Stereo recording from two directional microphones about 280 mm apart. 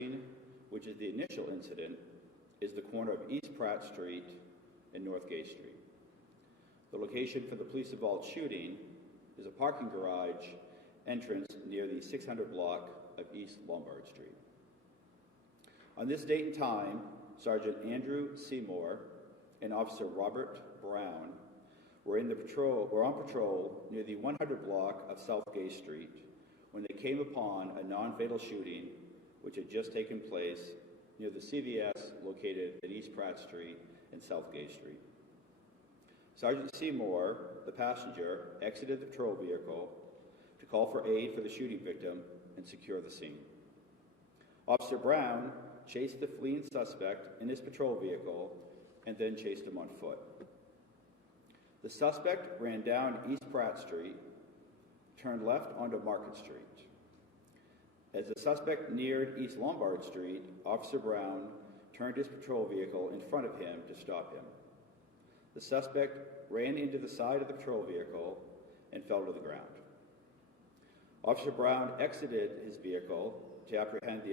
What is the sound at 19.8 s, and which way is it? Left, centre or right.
Speech, right.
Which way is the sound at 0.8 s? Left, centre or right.
Right.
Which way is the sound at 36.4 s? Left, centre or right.
Right.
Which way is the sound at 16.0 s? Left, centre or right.
Right.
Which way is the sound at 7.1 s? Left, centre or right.
Right.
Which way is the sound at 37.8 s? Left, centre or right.
Right.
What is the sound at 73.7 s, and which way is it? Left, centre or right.
Speech, right.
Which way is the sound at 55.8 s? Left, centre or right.
Right.